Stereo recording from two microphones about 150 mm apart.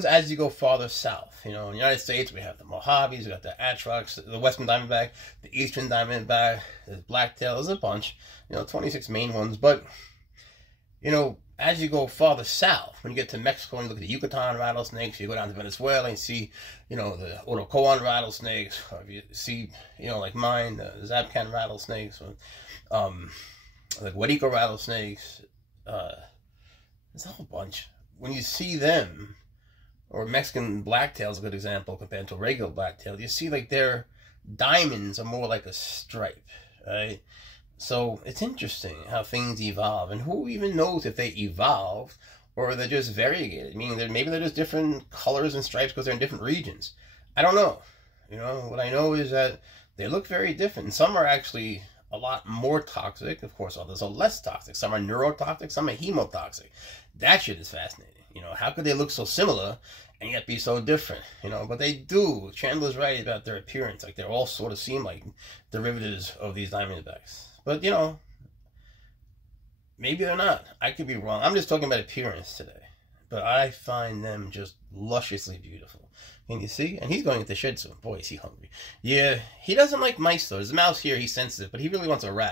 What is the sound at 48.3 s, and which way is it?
Speech, 45° right (ahead or behind).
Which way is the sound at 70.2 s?
45° right (ahead or behind).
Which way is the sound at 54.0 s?
55° right (ahead or behind).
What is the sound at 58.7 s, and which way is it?
Speech, 45° right (ahead or behind).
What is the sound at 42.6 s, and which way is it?
Speech, 50° right (ahead or behind).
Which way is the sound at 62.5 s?
45° right (ahead or behind).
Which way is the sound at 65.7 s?
50° right (ahead or behind).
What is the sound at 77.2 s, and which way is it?
Speech, 50° right (ahead or behind).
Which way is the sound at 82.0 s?
50° right (ahead or behind).